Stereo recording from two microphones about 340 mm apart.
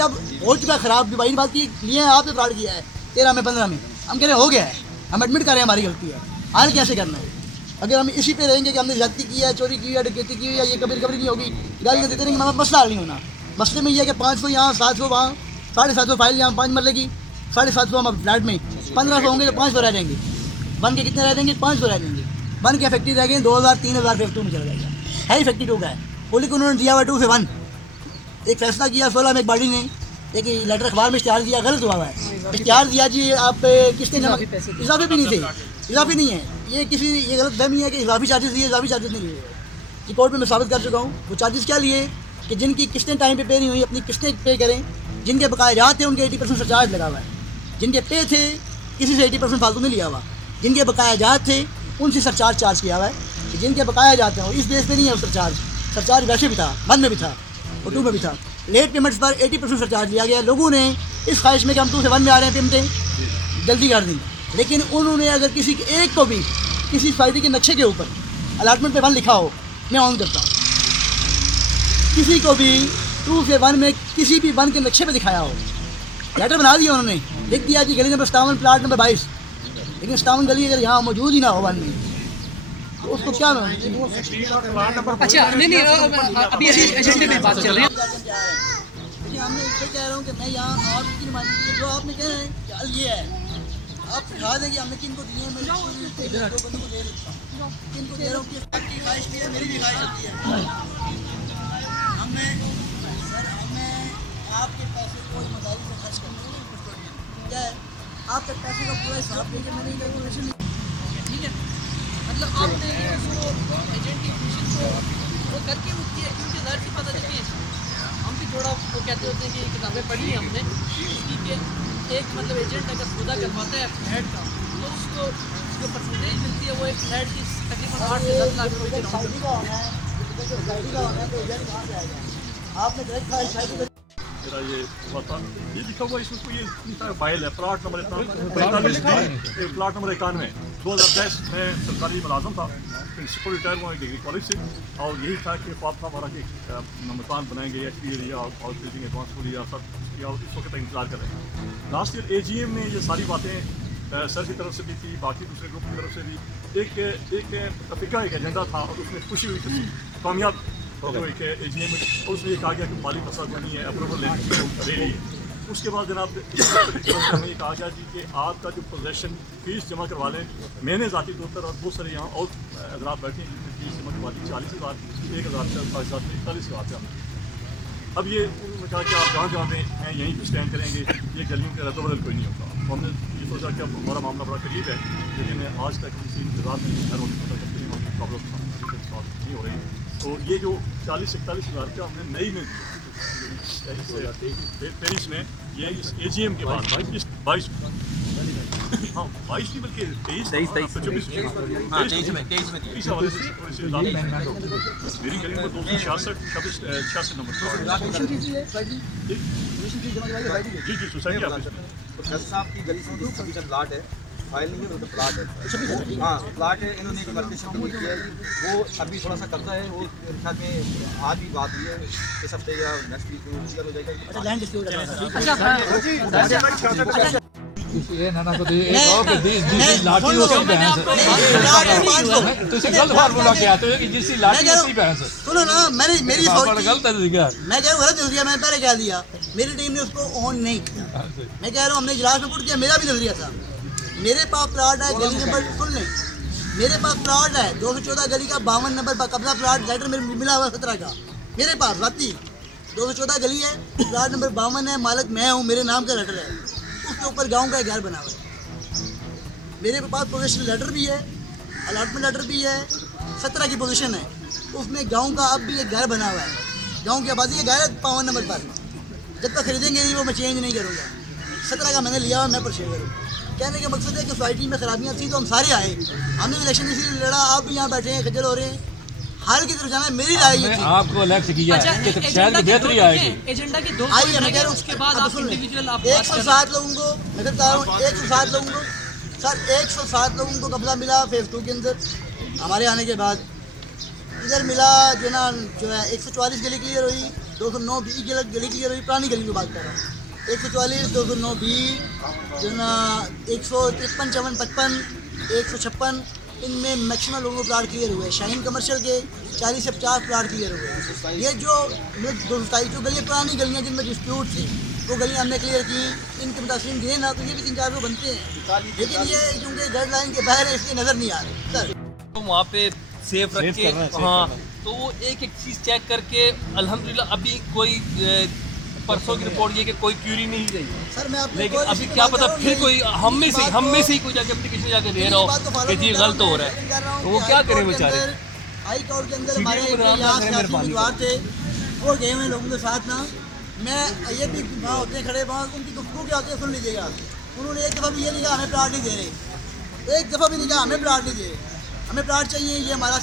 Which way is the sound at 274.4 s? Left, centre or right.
Centre.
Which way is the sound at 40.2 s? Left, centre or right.
Centre.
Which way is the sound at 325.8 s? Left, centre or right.
Centre.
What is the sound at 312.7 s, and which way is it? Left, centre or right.
Speech, centre.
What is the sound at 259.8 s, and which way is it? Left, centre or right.
A man's voice, centre.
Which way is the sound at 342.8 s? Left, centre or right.
Centre.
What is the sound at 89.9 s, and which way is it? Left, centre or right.
A man's voice, centre.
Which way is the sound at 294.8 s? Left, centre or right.
Centre.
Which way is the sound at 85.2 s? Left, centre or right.
Left.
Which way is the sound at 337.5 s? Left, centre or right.
Left.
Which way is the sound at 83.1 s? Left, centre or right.
Centre.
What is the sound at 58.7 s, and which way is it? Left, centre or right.
Speech, centre.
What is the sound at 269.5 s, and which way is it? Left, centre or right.
A man's voice, centre.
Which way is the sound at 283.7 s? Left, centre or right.
Centre.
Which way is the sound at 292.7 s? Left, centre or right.
Centre.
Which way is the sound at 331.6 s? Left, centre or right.
Centre.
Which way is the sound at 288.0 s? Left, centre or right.
Centre.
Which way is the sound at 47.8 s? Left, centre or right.
Centre.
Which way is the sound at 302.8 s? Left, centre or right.
Centre.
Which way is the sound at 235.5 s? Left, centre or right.
Centre.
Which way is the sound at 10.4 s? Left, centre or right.
Centre.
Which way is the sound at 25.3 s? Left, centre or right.
Centre.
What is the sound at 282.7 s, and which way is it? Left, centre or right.
A man's voice, centre.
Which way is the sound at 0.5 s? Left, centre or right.
Centre.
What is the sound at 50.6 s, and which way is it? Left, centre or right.
A man's voice, left.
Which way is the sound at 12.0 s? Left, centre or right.
Centre.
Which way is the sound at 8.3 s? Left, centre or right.
Centre.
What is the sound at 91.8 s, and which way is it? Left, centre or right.
A man's voice, centre.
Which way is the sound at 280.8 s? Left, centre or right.
Centre.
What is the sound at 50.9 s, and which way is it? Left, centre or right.
Speech, centre.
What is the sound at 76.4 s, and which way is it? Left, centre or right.
A man's voice, centre.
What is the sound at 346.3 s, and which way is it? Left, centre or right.
Speech, centre.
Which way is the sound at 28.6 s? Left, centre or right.
Centre.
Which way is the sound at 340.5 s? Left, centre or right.
Centre.